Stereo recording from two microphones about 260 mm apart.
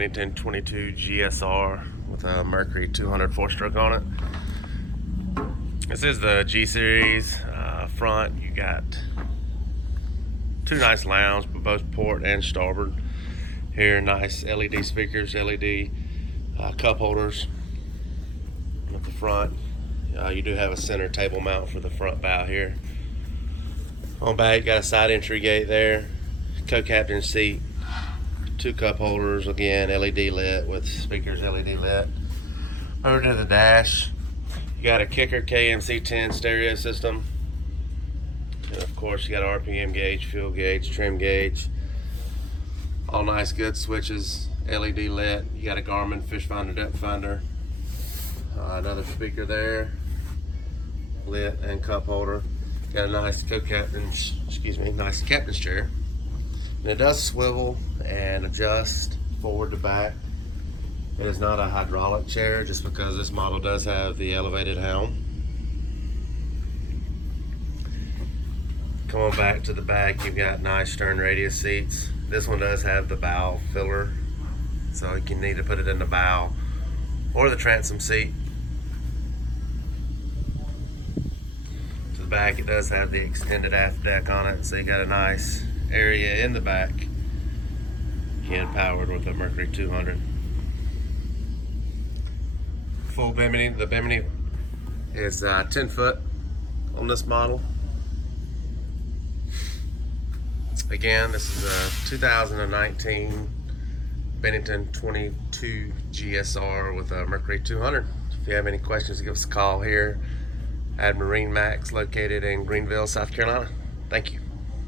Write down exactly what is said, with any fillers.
ten twenty-two G S R with a Mercury two hundred four-stroke on it. This is the G series. Uh, front, you got two nice louds, both port and starboard. Here, nice L E D speakers, L E D uh, cup holders at the front. Uh, you do have a center table mount for the front bow here. On back, you got a side entry gate there, co-captain seat. Two cup holders, again, L E D lit with speakers L E D lit. Over to the dash, you got a Kicker K M C ten stereo system. And of course, you got R P M gauge, fuel gauge, trim gauge. All nice, good switches, L E D lit. You got a Garmin fish finder, depth finder. Uh, another speaker there, lit and cup holder. Got a nice co-captain's, excuse me, nice captain's chair. And it does swivel and adjust forward to back. It is not a hydraulic chair just because this model does have the elevated helm. Come on back to the back, you've got nice stern radius seats. This one does have the bow filler, so you can need to put it in the bow or the transom seat. To the back, it does have the extended aft deck on it, so you got a nice area in the back, again powered with a Mercury two hundred. Full bimini. The bimini is uh, ten foot on this model. Again, this is a two thousand nineteen Bennington twenty-two G S R with a Mercury two hundred. If you have any questions, give us a call here at Marine Max, located in Greenville, South Carolina. Thank you.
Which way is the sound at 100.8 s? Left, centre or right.
Centre.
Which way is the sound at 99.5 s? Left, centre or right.
Centre.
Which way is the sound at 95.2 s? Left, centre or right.
Centre.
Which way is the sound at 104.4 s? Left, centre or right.
Centre.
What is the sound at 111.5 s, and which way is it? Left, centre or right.
Speech, centre.